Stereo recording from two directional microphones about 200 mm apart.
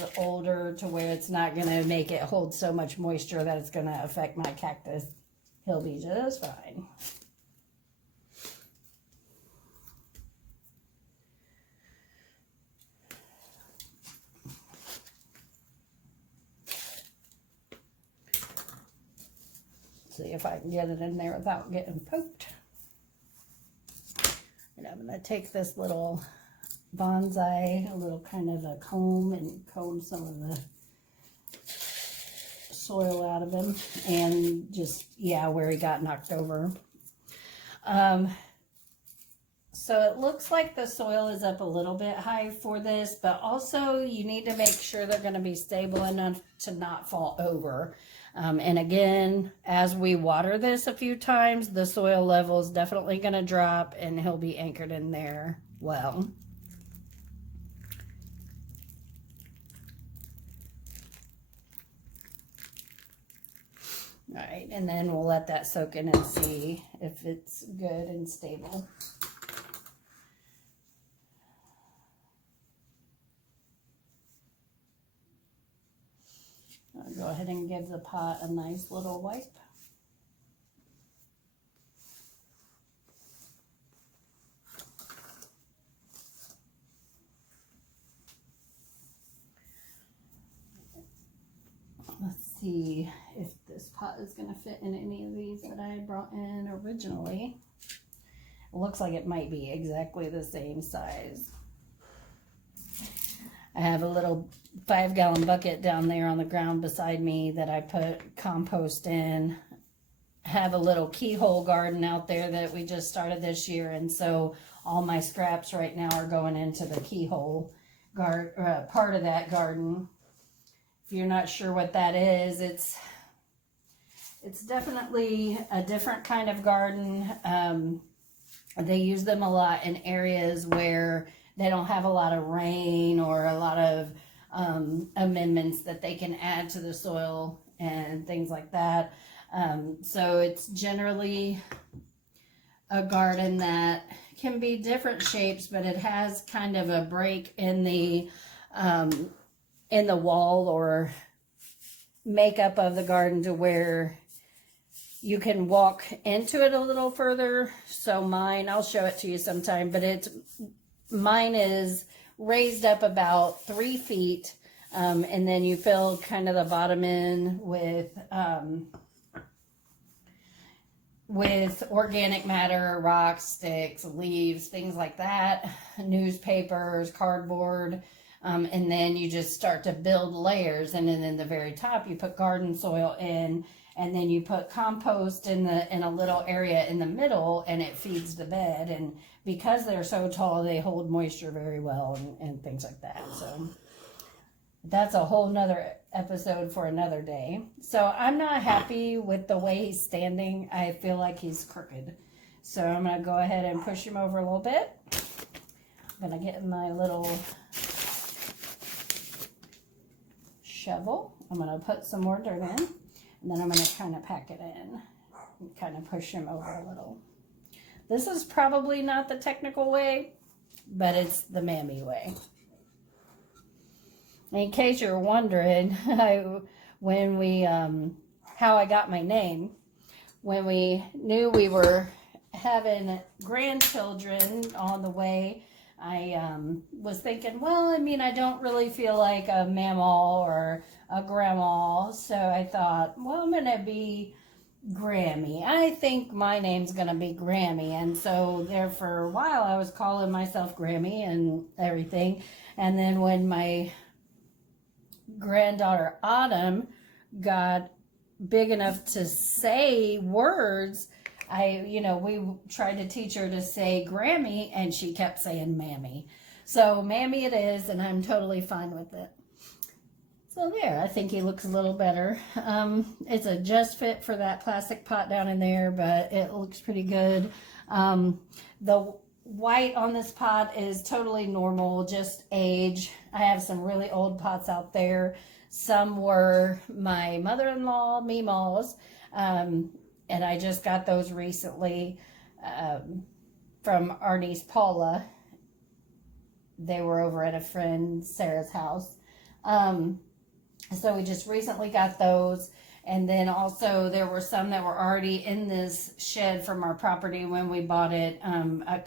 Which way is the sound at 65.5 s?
30° right (ahead or behind).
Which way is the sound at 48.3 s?
30° right (ahead or behind).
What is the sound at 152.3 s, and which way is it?
Speech, 10° right (ahead or behind).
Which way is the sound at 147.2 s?
30° right (ahead or behind).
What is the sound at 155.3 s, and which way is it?
Speech, 15° right (ahead or behind).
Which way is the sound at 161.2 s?
20° right (ahead or behind).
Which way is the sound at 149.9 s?
15° right (ahead or behind).